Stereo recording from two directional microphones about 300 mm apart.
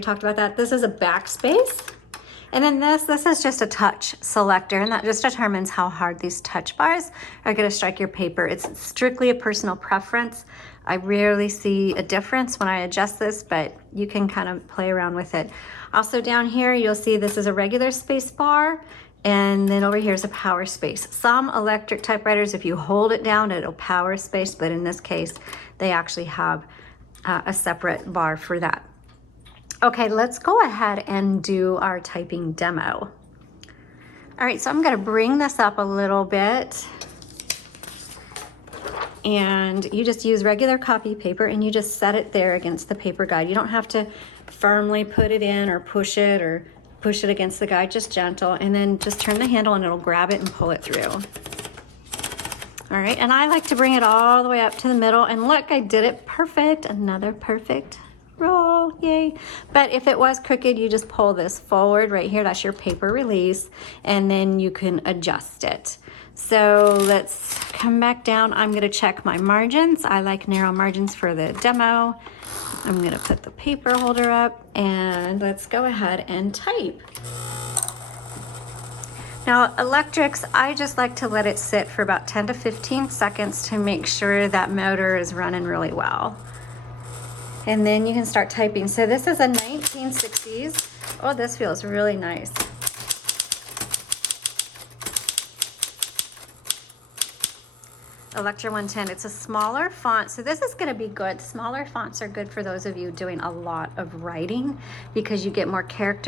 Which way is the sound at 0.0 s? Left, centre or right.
Centre.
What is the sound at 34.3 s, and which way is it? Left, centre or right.
A woman's voice, centre.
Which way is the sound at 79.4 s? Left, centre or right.
Centre.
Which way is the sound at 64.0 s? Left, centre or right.
Centre.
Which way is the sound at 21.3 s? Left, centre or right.
Centre.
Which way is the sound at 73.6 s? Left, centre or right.
Left.